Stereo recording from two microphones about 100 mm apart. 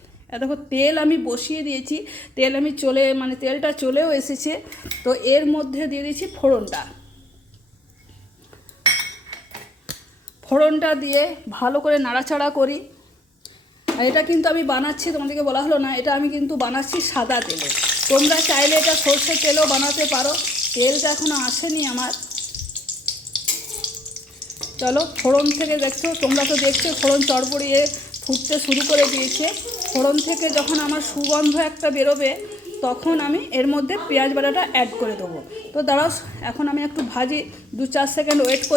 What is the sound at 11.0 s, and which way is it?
A woman's voice, 30° left (ahead or behind).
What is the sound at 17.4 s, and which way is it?
Frying, centre (ahead or behind).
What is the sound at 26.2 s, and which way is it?
Frying, 5° left (ahead or behind).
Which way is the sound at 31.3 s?
20° left (ahead or behind).